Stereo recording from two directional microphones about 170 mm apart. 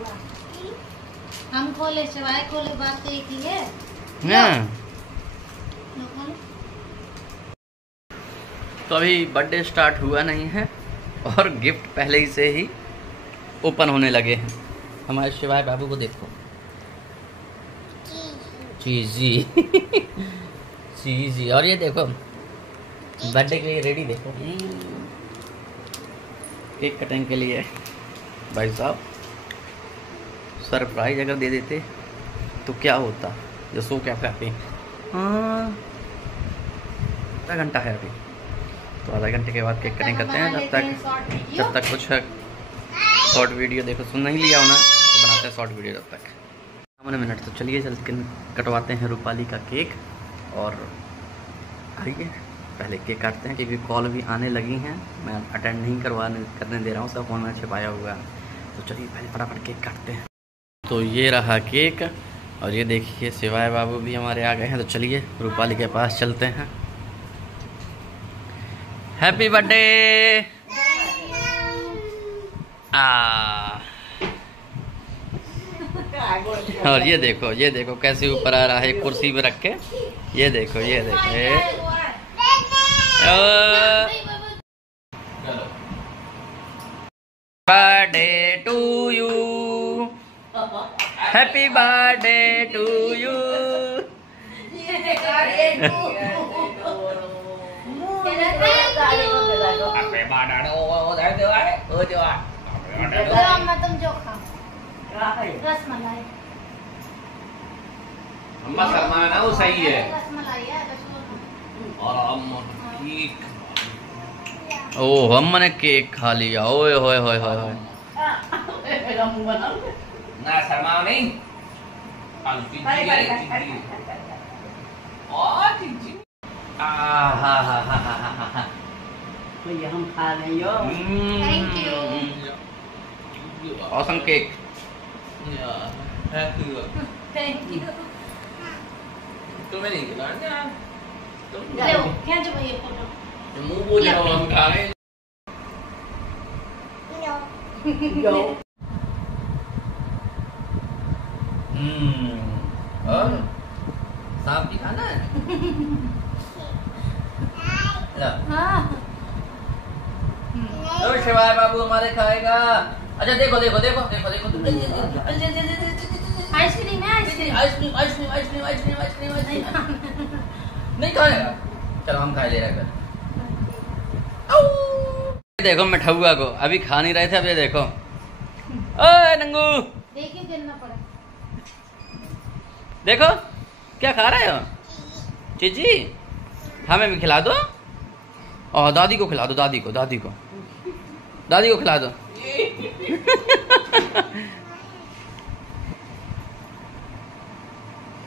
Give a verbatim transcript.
हम खोले सिवाय खोले बात तो एक ही है ना। तो अभी बर्थडे स्टार्ट हुआ नहीं है और गिफ्ट पहले ही से ही ओपन होने लगे हैं। हमारे शिवाय बाबू को देखो, चीजी चीजी। और ये देखो बर्थडे के लिए रेडी, देखो केक कटिंग के लिए भाई साहब सरप्राइज अगर दे देते तो क्या होता। जो सो क्या कहते हैं, हाँ आधा घंटा है अभी, तो आधा घंटे के बाद केक कटिंग करते हैं। जब तक जब तक कुछ शॉर्ट वीडियो देखो, सुन नहीं लिया होना तो बनाते हैं शॉर्ट वीडियो जब तक सामने मिनट। तो चलिए चल कटवाते हैं रूपाली का केक। और आइए पहले केक काटते हैं क्योंकि कॉल भी आने लगी हैं, मैं अटेंड नहीं करवाने करने दे रहा हूँ, सब फोन में छिपाया हुआ है। तो चलिए पहले फटाफट केक काटते हैं। तो ये रहा केक और ये देखिए शिवाय बाबू भी हमारे आ गए हैं। तो चलिए रूपाली के पास चलते हैं। Happy birthday. आ और ये देखो ये देखो कैसे ऊपर आ रहा है कुर्सी पे रख के। ये देखो ये देखो ये। Birthday to you, happy birthday to you. तुम जो खाओ रसमलाई, अम्मा सामान वो सही है। रसमलाई है और अम्मा केक। ओह अम्मा ने केक खा लिया। ओए होए होए होए होए ना शर्मा नहीं। ये हम खा रहे हो। Thank you. Awesome cake. Thank you. तुम्हें नहीं खिलाना, तुम लो क्या जो ये फोटो मुंह बोल रहा हूं हम खा रहे हैं। लो हम्म और सांप भी खाना है। हाँ तो शिवाय बाबू हमारे खाएगा। अच्छा देखो देखो देखो देखो देखो आइसक्रीम है, ice cream ice cream ice cream ice cream ice cream ice cream ice cream नहीं खाएगा। चलो हम खा ले रहे हैं। देखो मिठाउआ को अभी खा नहीं रहे थे, अब ये देखो। ओए नंगू देखिए गिरना पड़ा। देखो क्या खा रहे हो चीजी, हमें भी खिला दो और दादी को खिला दो, दादी को दादी को दादी को खिला दो।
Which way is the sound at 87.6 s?
10° left (ahead or behind).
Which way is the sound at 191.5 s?
20° left (ahead or behind).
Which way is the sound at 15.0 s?
30° right (ahead or behind).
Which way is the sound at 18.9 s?
30° right (ahead or behind).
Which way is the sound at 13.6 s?
5° left (ahead or behind).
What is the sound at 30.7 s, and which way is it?
A man's voice, centre (ahead or behind).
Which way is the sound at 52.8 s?
15° left (ahead or behind).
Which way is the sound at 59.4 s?
10° left (ahead or behind).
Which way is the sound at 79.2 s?
10° left (ahead or behind).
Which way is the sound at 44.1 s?
5° left (ahead or behind).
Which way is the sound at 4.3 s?
5° left (ahead or behind).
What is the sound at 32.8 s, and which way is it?
Speech, 5° left (ahead or behind).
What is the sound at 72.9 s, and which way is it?
A man's voice, 15° left (ahead or behind).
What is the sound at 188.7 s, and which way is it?
A man's voice, 15° left (ahead or behind).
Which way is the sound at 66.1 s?
20° left (ahead or behind).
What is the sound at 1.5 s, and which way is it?
A woman's voice, 25° left (ahead or behind).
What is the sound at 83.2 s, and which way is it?
A man's voice, 5° left (ahead or behind).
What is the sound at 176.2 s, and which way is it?
A man's voice, 5° left (ahead or behind).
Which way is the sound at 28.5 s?
Centre (ahead or behind).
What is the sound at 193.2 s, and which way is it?
Chuckle, 15° left (ahead or behind).